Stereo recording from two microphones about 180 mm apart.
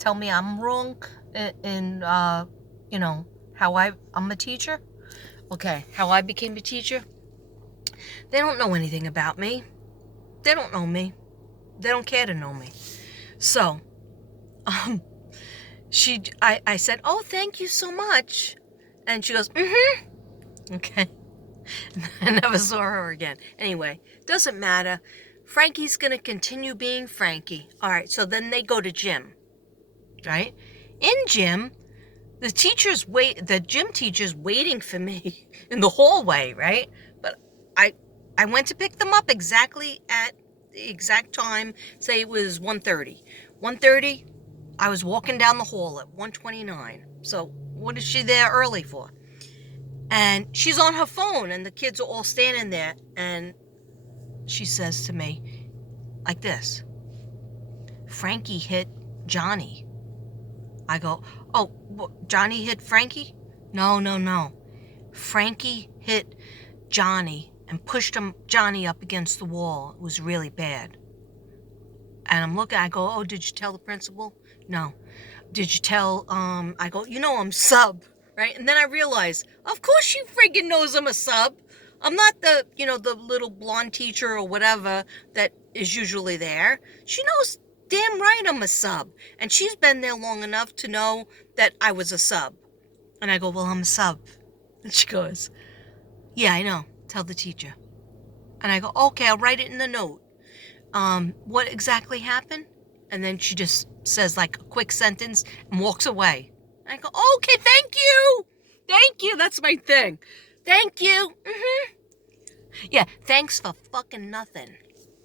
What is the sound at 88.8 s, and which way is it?
Speech, 5° left (ahead or behind).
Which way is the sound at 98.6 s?
10° left (ahead or behind).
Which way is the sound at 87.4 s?
5° left (ahead or behind).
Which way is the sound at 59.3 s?
5° left (ahead or behind).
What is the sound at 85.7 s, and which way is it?
A woman's voice, 90° right.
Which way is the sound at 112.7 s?
5° left (ahead or behind).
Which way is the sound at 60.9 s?
Centre (ahead or behind).